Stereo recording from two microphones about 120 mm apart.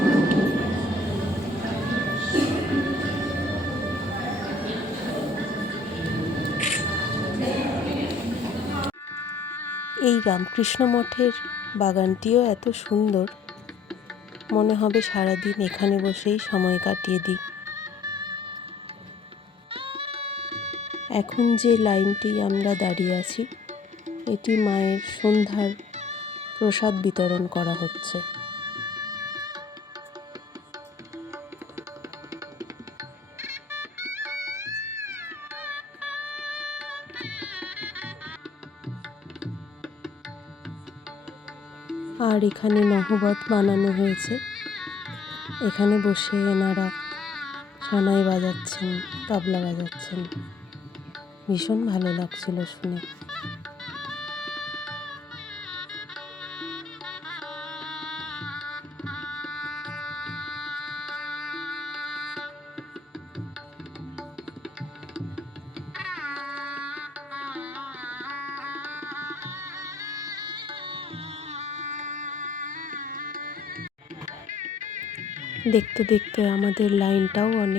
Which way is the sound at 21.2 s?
70° right (ahead or behind).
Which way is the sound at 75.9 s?
60° left (ahead or behind).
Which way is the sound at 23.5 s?
85° right.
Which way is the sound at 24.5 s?
90° right.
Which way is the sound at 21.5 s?
50° left (ahead or behind).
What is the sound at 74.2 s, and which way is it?
Music, 90° right.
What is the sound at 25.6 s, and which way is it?
Music, 85° right.